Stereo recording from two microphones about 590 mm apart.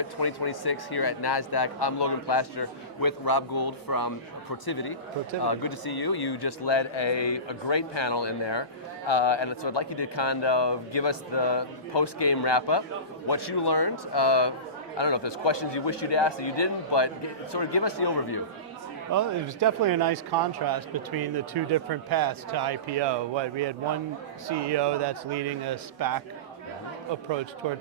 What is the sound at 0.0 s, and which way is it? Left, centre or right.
Speech, left.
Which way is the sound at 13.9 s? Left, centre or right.
Left.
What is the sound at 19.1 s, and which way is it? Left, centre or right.
Speech, right.